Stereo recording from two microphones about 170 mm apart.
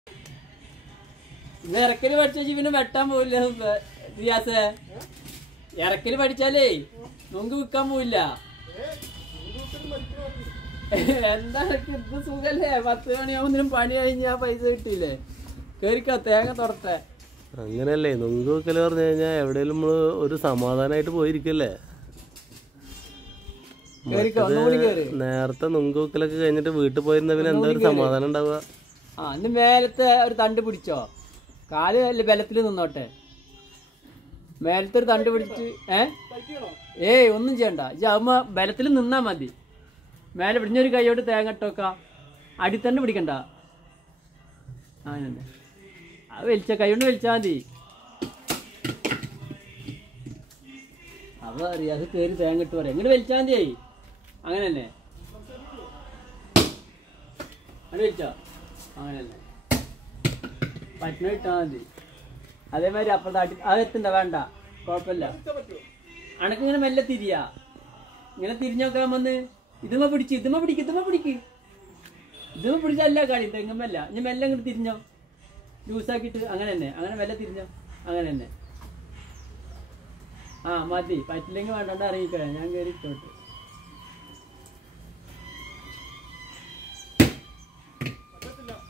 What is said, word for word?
ഇറക്കല് പഠിച്ചു പിന്നെ വെട്ടാൻ പോവില്ല റിയാസേ. ഇറക്കല് പഠിച്ചാലേ നമുക്ക് വിൽക്കാൻ പോവില്ല. എന്താ ഇത് സുഖല്ലേ? പത്ത് മണിയാവുന്നതിനും പണി കഴിഞ്ഞ് ആ പൈസ കിട്ടിയില്ലേ? കേറിക്കാ തേങ്ങ തൊടട്ടെ. അങ്ങനല്ലേ നൊങ്ക് വെക്കല് പറഞ്ഞു കഴിഞ്ഞാൽ എവിടെയെങ്കിലും നമ്മള് ഒരു സമാധാനമായിട്ട് പോയിരിക്കല്ലേ. നേരത്തെ നൊങ്ക് വെക്കലൊക്കെ കഴിഞ്ഞിട്ട് വീട്ടിൽ പോയിരുന്ന പിന്നെ എന്താ ഒരു സമാധാനം ഉണ്ടാവുക? ആ ഇന്ന് മേലത്തെ ഒരു തണ്ട് പിടിച്ചോ, കാല് അല്ല ബലത്തില് നിന്നോട്ടെ. മേലത്തെ ഒരു തണ്ട് പിടിച്ച് ഏ ഏയ് ഒന്നും ചെയ്യണ്ട. അമ്മ ബലത്തിൽ നിന്നാ മതി. മേലെ പിടിഞ്ഞൊരു കൈയോട്ട് തേങ്ങ ഇട്ടോക്ക, അടിത്തണ്ട് പിടിക്കണ്ട. അങ്ങനെ അത് വലിച്ച കൈ കൊണ്ട് വലിച്ചാൽ മതി. അവ അറിയാം അത് കയറി തേങ്ങ ഇട്ട് പറയാം. ഇങ്ങോട്ട് വലിച്ചാൽ മതിയായി. അങ്ങനെ തന്നെ അങ്ങനെ വലിച്ചോ. അങ്ങനെ തന്നെ പറ്റണ ഇട്ടാൽ മതി. അതേമാതിരി അപ്പുറത്ത് അടി അതെത്തണ്ട വേണ്ട, കുഴപ്പമില്ല. അണക്കിങ്ങനെ മെല്ലെ തിരിയാ. ഇങ്ങനെ തിരിഞ്ഞോക്കാൻ വന്ന് ഇതുമ്മ പിടിച്ച് ഇതുമ്മ പിടിക്ക് ഇതുമ്മ പിടിക്ക് ഇതുമ്മ പിടിച്ചല്ല കളി തെങ്ങുമല്ല. ഇനി മെല്ലെ ഇങ്ങോട്ട് തിരിഞ്ഞോ, ലൂസാക്കിയിട്ട്. അങ്ങനെ തന്നെ അങ്ങനെ മെല്ലെ തിരിഞ്ഞോ. അങ്ങനെ തന്നെ ആ മതി. പറ്റില്ലെങ്കിൽ വേണ്ടോണ്ട് ഇറങ്ങിക്കോ, ഞാൻ കയറി ഇട്ടോട്ട്.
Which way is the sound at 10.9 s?
30° left (ahead or behind).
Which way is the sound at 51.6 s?
25° right (ahead or behind).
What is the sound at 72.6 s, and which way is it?
A man's voice, 50° right (ahead or behind).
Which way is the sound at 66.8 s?
55° right (ahead or behind).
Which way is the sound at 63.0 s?
10° left (ahead or behind).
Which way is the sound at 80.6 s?
50° right (ahead or behind).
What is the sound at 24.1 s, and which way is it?
Speech, 20° left (ahead or behind).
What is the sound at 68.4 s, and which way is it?
A man's voice, 50° right (ahead or behind).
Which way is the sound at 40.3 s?
5° right (ahead or behind).